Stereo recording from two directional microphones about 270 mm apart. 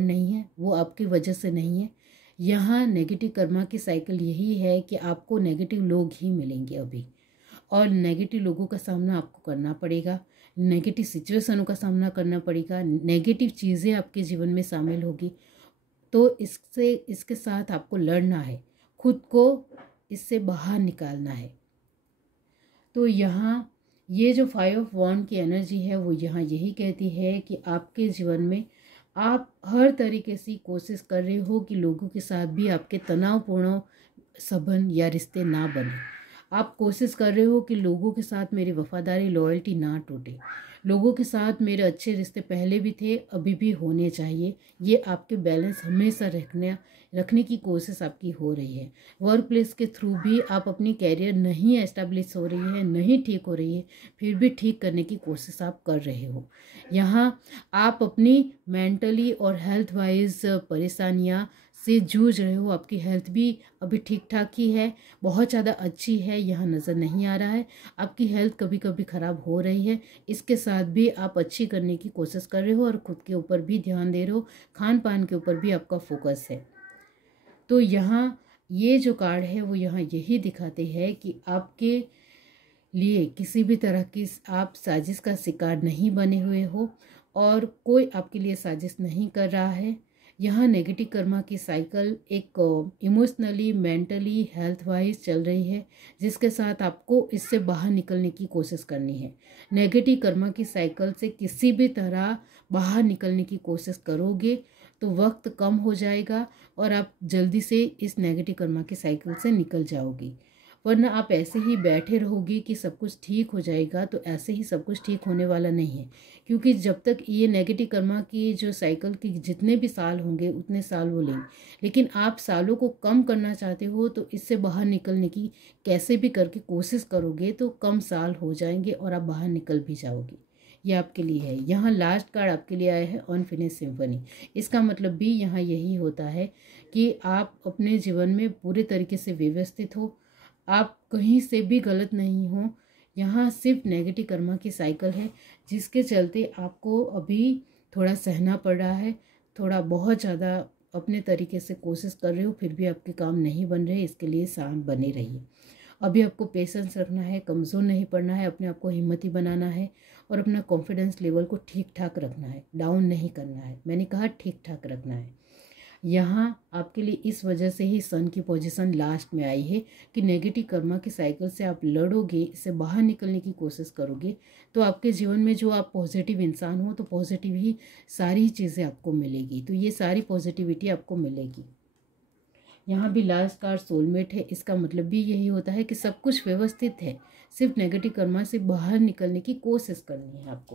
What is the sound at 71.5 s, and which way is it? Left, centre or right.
Speech, right.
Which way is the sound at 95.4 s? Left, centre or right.
Right.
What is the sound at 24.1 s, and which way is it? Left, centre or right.
Speech, right.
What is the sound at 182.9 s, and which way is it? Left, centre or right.
Speech, right.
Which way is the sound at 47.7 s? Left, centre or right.
Right.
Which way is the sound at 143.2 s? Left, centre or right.
Right.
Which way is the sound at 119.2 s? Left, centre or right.
Right.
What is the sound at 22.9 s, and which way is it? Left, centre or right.
A woman's voice, right.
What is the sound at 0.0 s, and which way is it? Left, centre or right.
A woman's voice, right.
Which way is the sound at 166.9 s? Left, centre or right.
Right.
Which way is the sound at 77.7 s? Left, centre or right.
Right.